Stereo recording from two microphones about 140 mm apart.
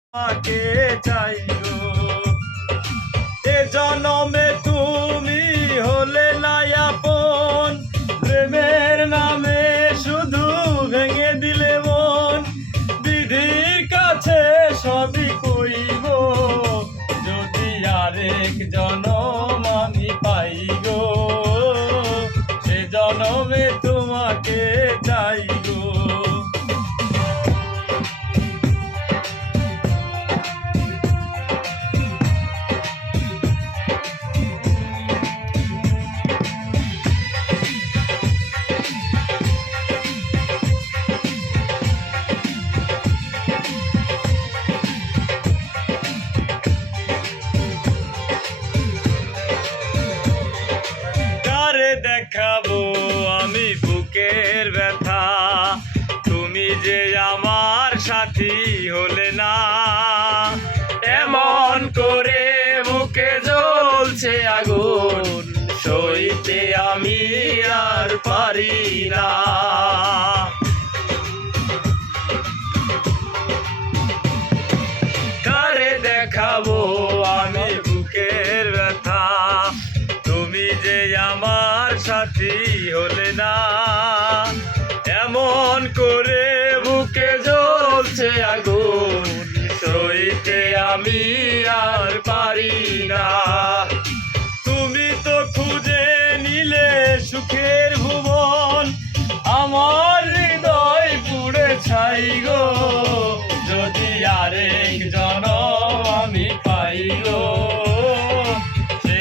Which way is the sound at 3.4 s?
30° left (ahead or behind).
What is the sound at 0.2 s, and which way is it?
Music, 25° left (ahead or behind).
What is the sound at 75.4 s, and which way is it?
Music, 20° left (ahead or behind).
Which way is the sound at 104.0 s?
25° left (ahead or behind).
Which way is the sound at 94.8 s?
35° left (ahead or behind).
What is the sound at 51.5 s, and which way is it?
Music, 35° left (ahead or behind).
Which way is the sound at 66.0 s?
30° left (ahead or behind).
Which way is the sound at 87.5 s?
25° left (ahead or behind).